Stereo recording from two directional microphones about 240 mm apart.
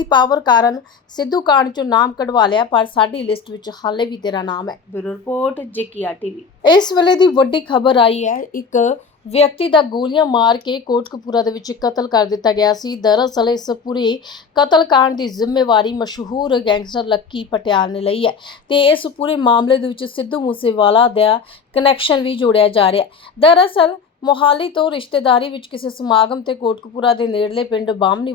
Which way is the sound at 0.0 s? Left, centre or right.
Centre.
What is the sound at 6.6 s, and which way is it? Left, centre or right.
A woman's voice, centre.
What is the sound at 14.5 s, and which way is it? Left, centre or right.
A woman's voice, centre.